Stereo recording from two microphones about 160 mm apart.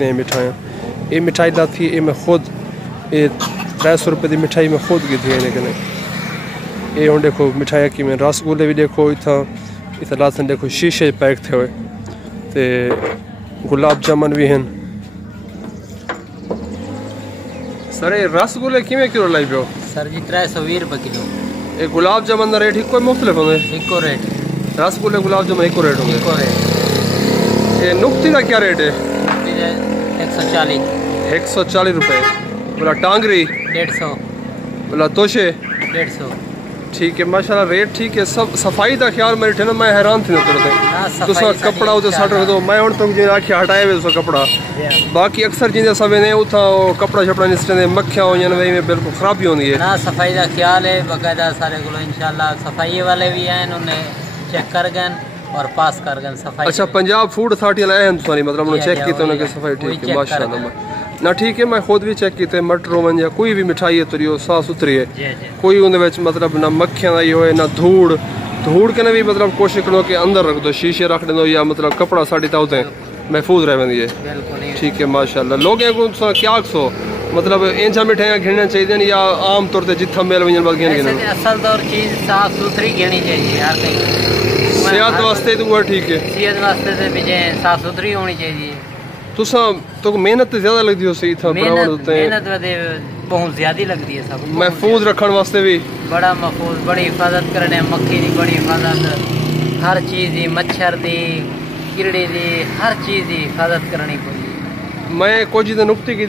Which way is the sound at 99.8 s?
Centre (ahead or behind).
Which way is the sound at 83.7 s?
40° right (ahead or behind).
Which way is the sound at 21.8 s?
Centre (ahead or behind).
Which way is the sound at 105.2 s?
5° left (ahead or behind).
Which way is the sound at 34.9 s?
Centre (ahead or behind).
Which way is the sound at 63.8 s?
5° left (ahead or behind).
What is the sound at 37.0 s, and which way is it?
Speech, 5° right (ahead or behind).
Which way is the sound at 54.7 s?
Centre (ahead or behind).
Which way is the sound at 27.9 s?
Centre (ahead or behind).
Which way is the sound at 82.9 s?
5° right (ahead or behind).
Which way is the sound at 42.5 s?
10° right (ahead or behind).